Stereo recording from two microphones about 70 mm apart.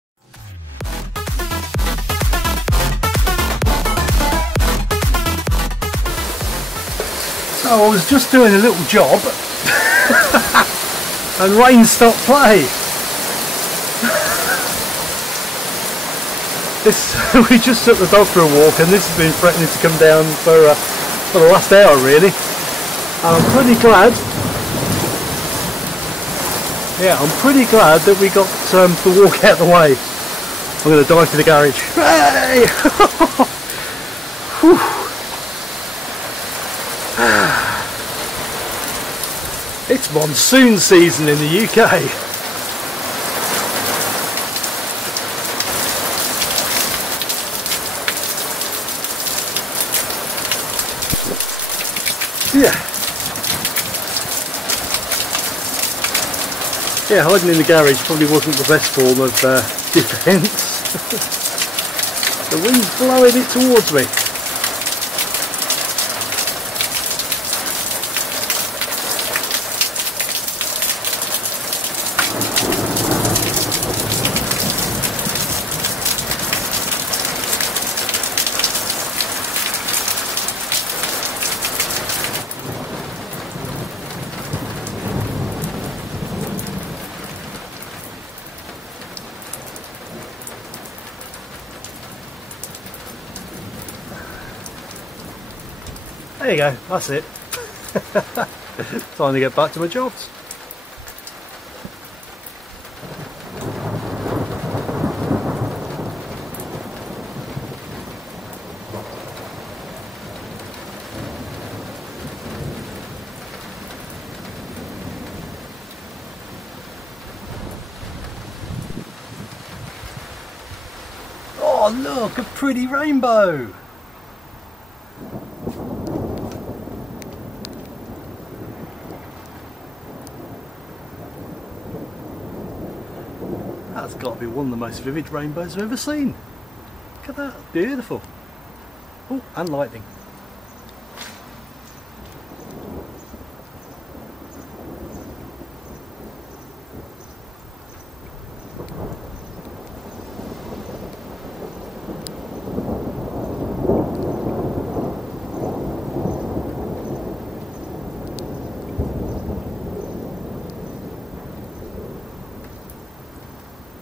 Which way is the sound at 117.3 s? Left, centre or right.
Centre.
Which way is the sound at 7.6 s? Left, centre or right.
Centre.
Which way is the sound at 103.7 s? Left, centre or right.
Centre.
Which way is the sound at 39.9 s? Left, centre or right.
Centre.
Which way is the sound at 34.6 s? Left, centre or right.
Centre.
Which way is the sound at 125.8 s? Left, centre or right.
Centre.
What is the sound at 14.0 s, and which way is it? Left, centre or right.
Rain, centre.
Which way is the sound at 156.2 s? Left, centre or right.
Centre.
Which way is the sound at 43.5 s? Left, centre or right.
Centre.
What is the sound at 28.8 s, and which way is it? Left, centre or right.
Speech, centre.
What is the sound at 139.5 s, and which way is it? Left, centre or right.
Speech, centre.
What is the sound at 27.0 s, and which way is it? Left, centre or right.
Speech, centre.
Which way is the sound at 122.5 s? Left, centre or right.
Centre.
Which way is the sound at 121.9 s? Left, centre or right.
Centre.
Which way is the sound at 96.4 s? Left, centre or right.
Left.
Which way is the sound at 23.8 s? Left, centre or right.
Centre.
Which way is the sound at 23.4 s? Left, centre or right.
Centre.